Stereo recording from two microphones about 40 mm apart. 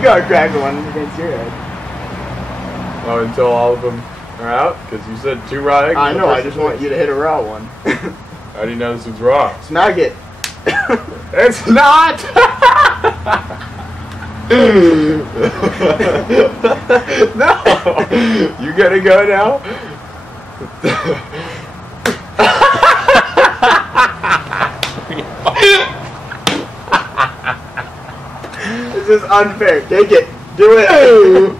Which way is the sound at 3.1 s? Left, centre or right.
Centre.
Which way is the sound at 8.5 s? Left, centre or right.
Centre.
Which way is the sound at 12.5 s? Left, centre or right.
Centre.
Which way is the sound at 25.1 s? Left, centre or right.
Right.